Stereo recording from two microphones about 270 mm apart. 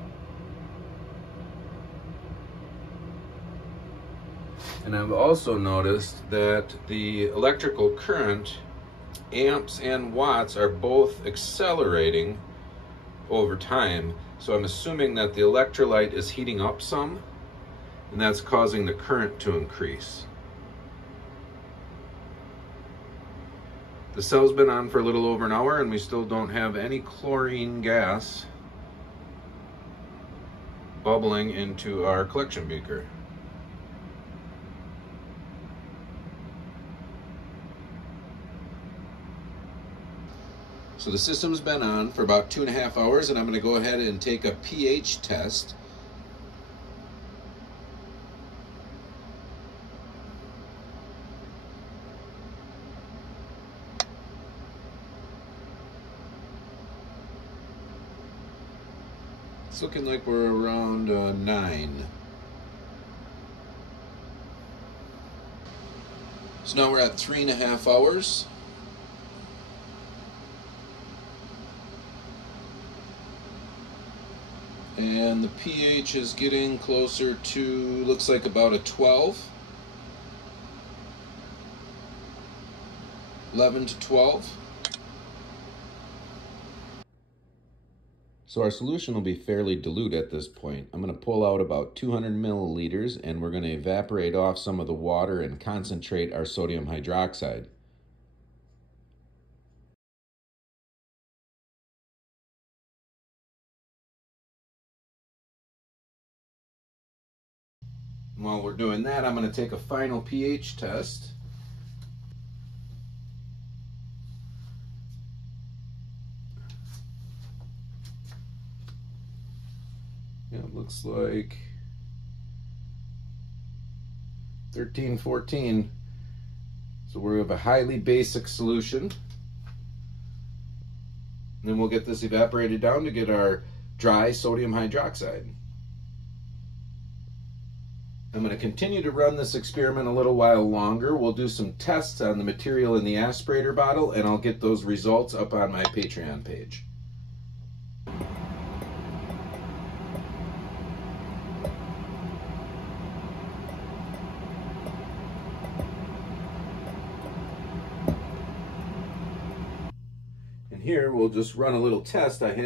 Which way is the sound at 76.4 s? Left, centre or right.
Left.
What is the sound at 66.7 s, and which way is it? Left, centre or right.
Speech, left.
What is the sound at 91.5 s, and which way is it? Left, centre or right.
Speech, left.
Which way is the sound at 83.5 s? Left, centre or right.
Left.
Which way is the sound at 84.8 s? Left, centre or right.
Left.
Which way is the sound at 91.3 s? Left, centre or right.
Centre.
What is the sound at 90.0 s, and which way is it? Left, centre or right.
Speech, left.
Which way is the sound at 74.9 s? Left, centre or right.
Left.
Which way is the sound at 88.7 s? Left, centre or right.
Centre.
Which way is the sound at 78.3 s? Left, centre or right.
Left.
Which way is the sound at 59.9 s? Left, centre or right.
Left.